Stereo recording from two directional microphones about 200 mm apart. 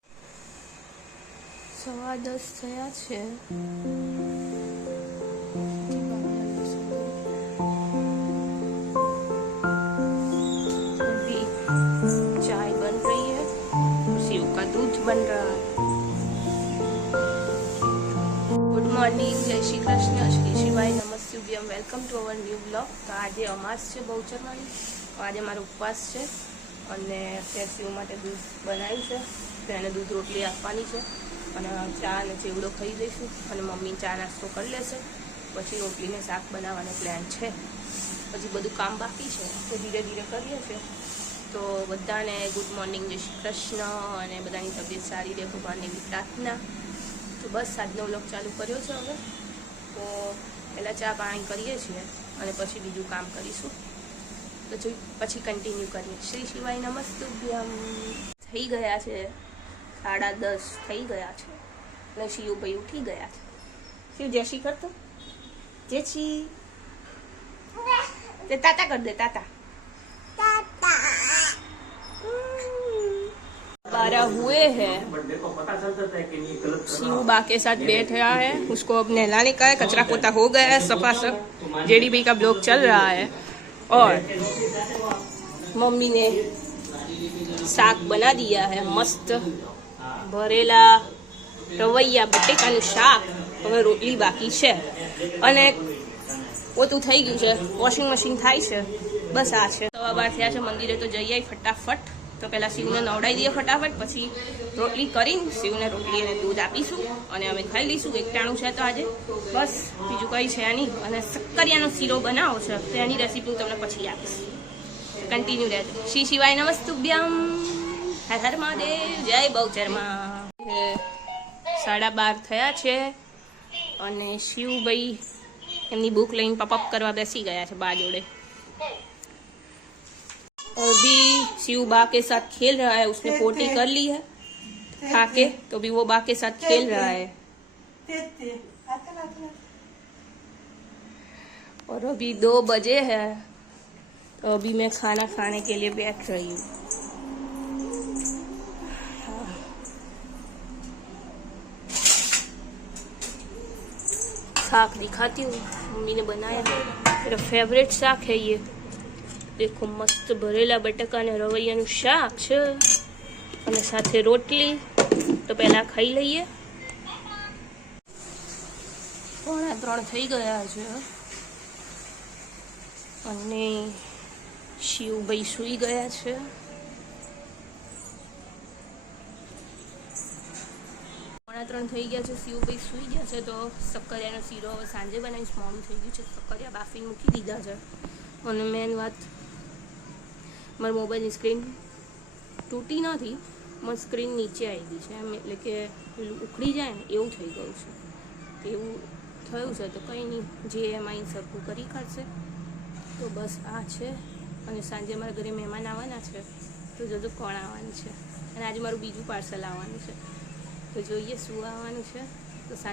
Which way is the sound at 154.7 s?
15° left (ahead or behind).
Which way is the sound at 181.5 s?
10° left (ahead or behind).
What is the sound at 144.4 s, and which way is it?
Speech, 25° left (ahead or behind).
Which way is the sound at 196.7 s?
5° left (ahead or behind).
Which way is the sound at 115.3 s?
Centre (ahead or behind).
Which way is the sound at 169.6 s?
5° left (ahead or behind).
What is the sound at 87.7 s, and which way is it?
A woman's voice, 5° left (ahead or behind).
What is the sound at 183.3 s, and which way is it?
A woman's voice, 5° left (ahead or behind).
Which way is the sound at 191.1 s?
5° left (ahead or behind).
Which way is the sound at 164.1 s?
Centre (ahead or behind).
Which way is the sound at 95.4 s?
10° left (ahead or behind).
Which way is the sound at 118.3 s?
Centre (ahead or behind).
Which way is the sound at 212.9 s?
10° left (ahead or behind).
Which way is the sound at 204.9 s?
10° left (ahead or behind).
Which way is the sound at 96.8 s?
15° left (ahead or behind).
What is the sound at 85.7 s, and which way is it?
A woman's voice, 15° left (ahead or behind).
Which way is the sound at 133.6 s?
Centre (ahead or behind).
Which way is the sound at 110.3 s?
5° left (ahead or behind).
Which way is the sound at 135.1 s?
5° left (ahead or behind).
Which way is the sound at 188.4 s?
10° left (ahead or behind).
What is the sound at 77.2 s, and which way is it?
A woman's voice, 10° left (ahead or behind).